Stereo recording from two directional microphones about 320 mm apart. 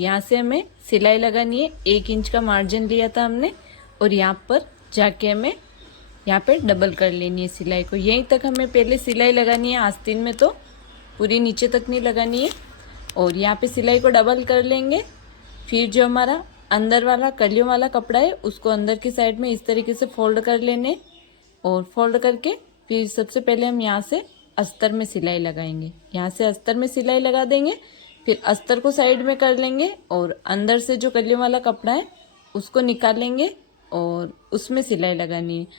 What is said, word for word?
यहाँ से हमें सिलाई लगानी है। एक इंच का मार्जिन लिया था हमने और यहाँ पर जाके हमें यहाँ पर डबल कर लेनी है सिलाई को। यहीं तक हमें पहले सिलाई लगानी है आस्तीन में, तो पूरी नीचे तक नहीं लगानी है। और यहाँ पे सिलाई को डबल कर लेंगे। फिर जो हमारा अंदर वाला कलियों वाला कपड़ा है उसको अंदर की साइड में इस तरीके से फोल्ड कर लेने और फोल्ड करके फिर सबसे पहले हम यहाँ से अस्तर में सिलाई लगाएंगे। यहाँ से अस्तर में सिलाई लगा देंगे। फिर अस्तर को साइड में कर लेंगे और अंदर से जो कलियों वाला कपड़ा है उसको निकालेंगे और उसमें सिलाई लगानी है।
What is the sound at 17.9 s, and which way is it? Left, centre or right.
A woman's voice, centre.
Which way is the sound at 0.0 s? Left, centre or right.
Centre.